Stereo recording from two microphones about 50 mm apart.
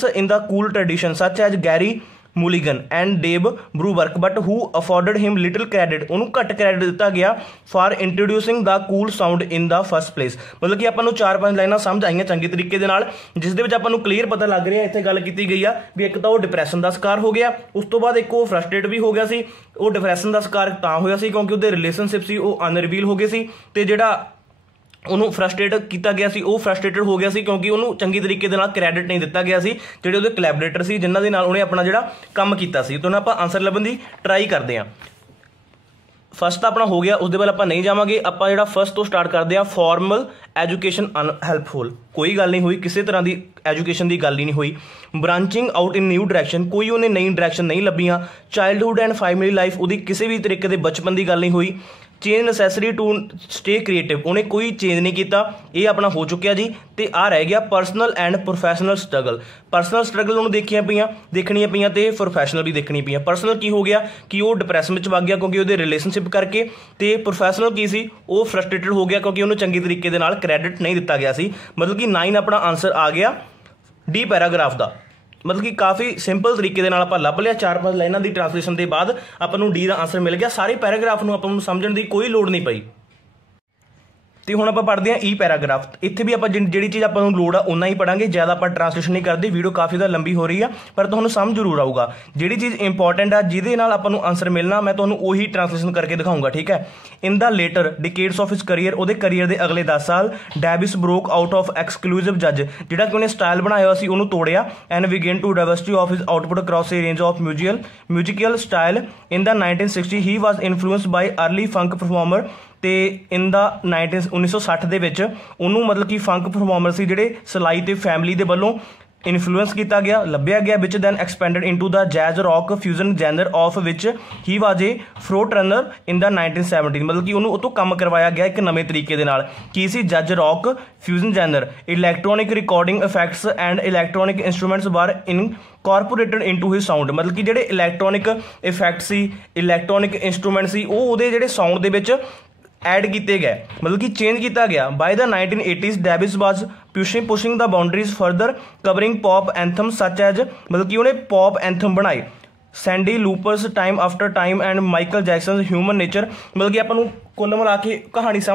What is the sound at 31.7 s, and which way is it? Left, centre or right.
Speech, right.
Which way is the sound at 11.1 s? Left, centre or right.
Centre.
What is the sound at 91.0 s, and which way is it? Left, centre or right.
A man's voice, centre.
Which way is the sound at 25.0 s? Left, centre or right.
Centre.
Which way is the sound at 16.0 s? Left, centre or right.
Right.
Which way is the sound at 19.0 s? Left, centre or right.
Right.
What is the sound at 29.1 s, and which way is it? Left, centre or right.
A man's voice, right.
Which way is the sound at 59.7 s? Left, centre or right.
Left.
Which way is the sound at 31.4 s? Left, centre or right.
Right.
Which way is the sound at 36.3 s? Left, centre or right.
Centre.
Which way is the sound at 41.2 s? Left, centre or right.
Right.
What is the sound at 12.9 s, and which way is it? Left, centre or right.
A man's voice, centre.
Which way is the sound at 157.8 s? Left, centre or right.
Centre.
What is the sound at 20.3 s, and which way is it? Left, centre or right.
A man's voice, right.